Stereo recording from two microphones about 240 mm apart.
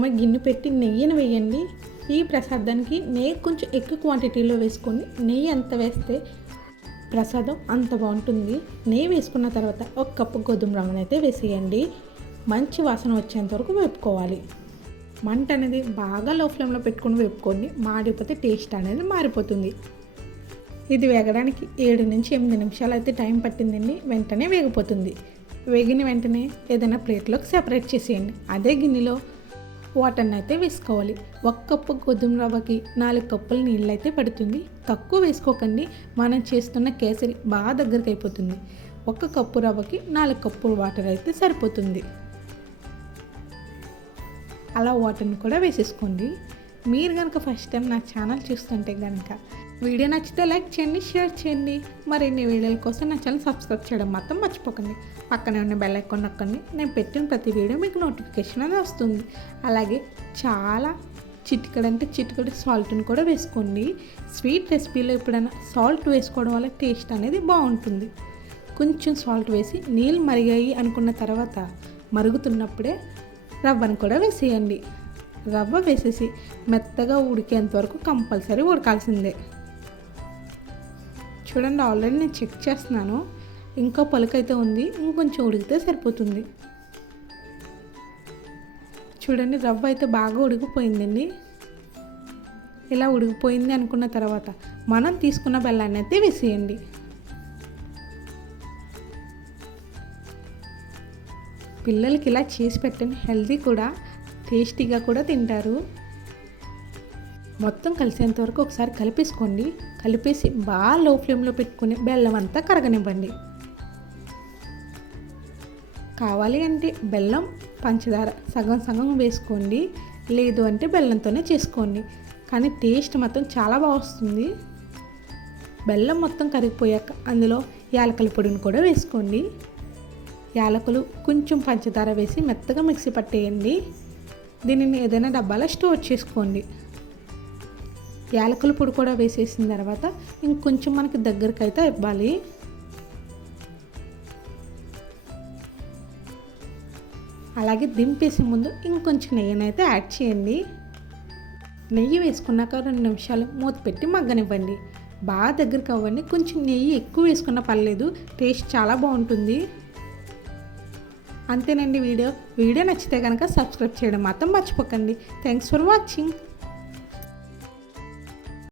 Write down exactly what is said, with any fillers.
గిన్నె పెట్టి నెయ్యిని వేయండి. ఈ ప్రసాదానికి నెయ్యి కొంచెం ఎక్కువ క్వాంటిటీలో వేసుకోండి. నెయ్యి ఎంత వేస్తే ప్రసాదం అంత బాగుంటుంది. నెయ్యి వేసుకున్న తర్వాత ఒక కప్పు గోధుమ రవ్వను అయితే వేసేయండి. మంచి వాసన వచ్చేంత వరకు వేపుకోవాలి. మంట అనేది బాగా లో ఫ్లేమ్లో పెట్టుకుని వేపుకోండి. మాడిపోతే టేస్ట్ అనేది మారిపోతుంది. ఇది వేగడానికి ఏడు నుంచి ఎనిమిది నిమిషాలు అయితే టైం పట్టిందండి. వెంటనే వేగిపోతుంది. వేగిన వెంటనే ఏదైనా ప్లేట్లోకి సెపరేట్ చేసేయండి. అదే గిన్నెలో వాటర్ని అయితే వేసుకోవాలి. ఒక కప్పు గోధుమ రవ్వకి నాలుగు కప్పుల నీళ్ళు అయితే పడుతుంది. తక్కువ వేసుకోకండి, మనం చేస్తున్న కేసరి బాగా దగ్గరికి అయిపోతుంది. ఒక కప్పు రవ్వకి నాలుగు కప్పుల వాటర్ అయితే సరిపోతుంది. అలా వాటర్ని కూడా వేసేసుకోండి. మీరు కనుక ఫస్ట్ టైం నా ఛానల్ చూస్తుంటే కనుక వీడియో నచ్చితే లైక్ చేయండి, షేర్ చేయండి. మరిన్ని వీడియోల కోసం నా ఛానల్ సబ్స్క్రైబ్ చేయడం మాత్రం మర్చిపోకండి. పక్కనే ఉన్న బెల్ ఐకాన్ నొక్కండి. నేను పెట్టిన ప్రతి వీడియో మీకు నోటిఫికేషన్ అనేది వస్తుంది. అలాగే చాలా చిటికడ అంటే చిటికడ సాల్ట్ని కూడా వేసుకోండి. స్వీట్ రెసిపీలో ఎప్పుడైనా సాల్ట్ వేసుకోవడం వల్ల టేస్ట్ అనేది బాగుంటుంది. కొంచెం సాల్ట్ వేసి నీళ్ళు మరిగాయి అనుకున్న తర్వాత మరుగుతున్నప్పుడే రవ్వను కూడా వేసేయండి. రవ్వ వేసేసి మెత్తగా ఉడికేంత వరకు కంపల్సరీ ఉడకాల్సిందే. చూడండి, ఆల్రెడీ నేను చెక్ చేస్తున్నాను. ఇంకా పలుకైతే ఉంది, ఇంకొంచెం ఉడికితే సరిపోతుంది. చూడండి, రవ్వ అయితే బాగా ఉడికిపోయిందండి. ఇలా ఉడికిపోయింది అనుకున్న తర్వాత మనం తీసుకున్న బెల్లాన్ని అయితే వేసేయండి. పిల్లలకి ఇలా చేసి పెట్టండి. హెల్తీ కూడా, టేస్టీగా కూడా తింటారు. మొత్తం కలిసేంత వరకు ఒకసారి కలిపేసుకోండి. కలిపేసి బాగా లో ఫ్లేమ్లో పెట్టుకుని బెల్లం అంతా కరగనివ్వండి. కావాలి అంటే బెల్లం పంచదార సగం సగం వేసుకోండి, లేదు అంటే బెల్లంతోనే చేసుకోండి. కానీ టేస్ట్ మాత్రం చాలా బాగా వస్తుంది. బెల్లం మొత్తం కరిగిపోయాక అందులో యాలకుల పొడిని కూడా వేసుకోండి. యాలకులు కొంచెం పంచదార వేసి మెత్తగా మిక్సీ పట్టేయండి. దీనిని ఏదైనా డబ్బాలో స్టోర్ చేసుకోండి. యాలకుల పొడి కూడా వేసేసిన తర్వాత ఇంకొంచెం మనకి దగ్గరికి అయితే ఇవ్వాలి. అలాగే దింపేసే ముందు ఇంకొంచెం నెయ్యిని అయితే యాడ్ చేయండి. నెయ్యి వేసుకున్నాక రెండు నిమిషాలు మూత పెట్టి మగ్గనివ్వండి. బాగా దగ్గరికి అవ్వండి. కొంచెం నెయ్యి ఎక్కువ వేసుకున్న పర్లేదు, టేస్ట్ చాలా బాగుంటుంది. అంతేనండి వీడియో. వీడియో నచ్చితే కనుక సబ్స్క్రైబ్ చేయడం మాత్రం మర్చిపోకండి. Thanks for watching.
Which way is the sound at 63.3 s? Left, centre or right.
Right.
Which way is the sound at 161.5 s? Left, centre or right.
Right.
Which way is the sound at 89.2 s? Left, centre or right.
Right.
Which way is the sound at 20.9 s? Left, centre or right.
Right.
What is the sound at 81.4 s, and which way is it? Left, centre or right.
Speech, right.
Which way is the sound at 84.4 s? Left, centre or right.
Right.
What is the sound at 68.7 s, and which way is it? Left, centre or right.
Speech, right.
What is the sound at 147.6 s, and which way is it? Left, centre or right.
A woman's voice, right.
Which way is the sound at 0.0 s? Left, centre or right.
Right.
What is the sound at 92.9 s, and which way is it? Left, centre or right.
Speech, right.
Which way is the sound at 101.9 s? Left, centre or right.
Right.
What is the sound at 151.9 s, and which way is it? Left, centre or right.
A woman's voice, right.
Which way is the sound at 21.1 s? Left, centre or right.
Right.